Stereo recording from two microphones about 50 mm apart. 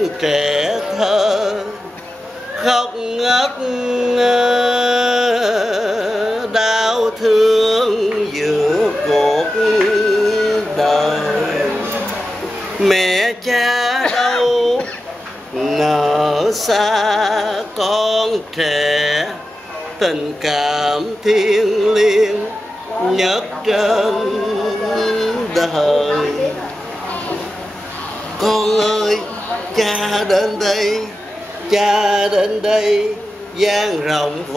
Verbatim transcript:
Trẻ thơ khóc ngất đau thương giữa cuộc đời, mẹ cha đâu nở xa con trẻ, tình cảm thiêng liêng nhất trên đời. Con ơi, cha đến đây, cha đến đây, dang rộng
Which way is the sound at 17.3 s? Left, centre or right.
Centre.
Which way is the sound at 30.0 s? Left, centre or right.
Centre.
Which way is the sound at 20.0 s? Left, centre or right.
Centre.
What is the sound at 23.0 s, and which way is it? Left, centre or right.
Speech, centre.